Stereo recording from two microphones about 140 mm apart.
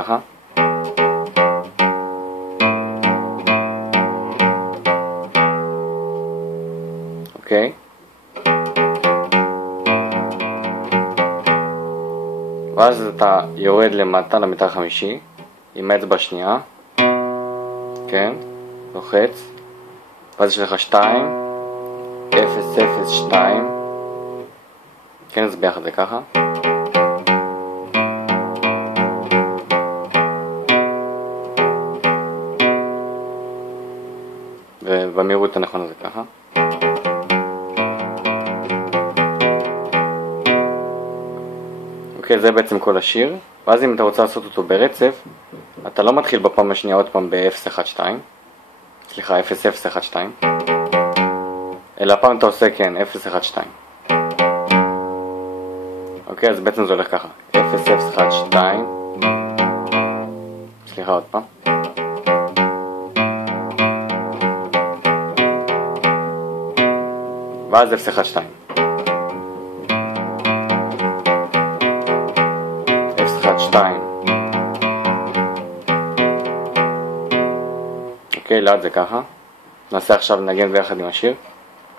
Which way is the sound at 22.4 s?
25° right (ahead or behind).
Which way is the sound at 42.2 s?
25° right (ahead or behind).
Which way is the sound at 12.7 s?
20° right (ahead or behind).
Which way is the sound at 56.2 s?
25° right (ahead or behind).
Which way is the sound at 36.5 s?
65° right (ahead or behind).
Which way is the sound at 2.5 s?
60° right (ahead or behind).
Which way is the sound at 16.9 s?
55° right (ahead or behind).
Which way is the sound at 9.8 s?
60° right (ahead or behind).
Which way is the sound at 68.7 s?
65° right (ahead or behind).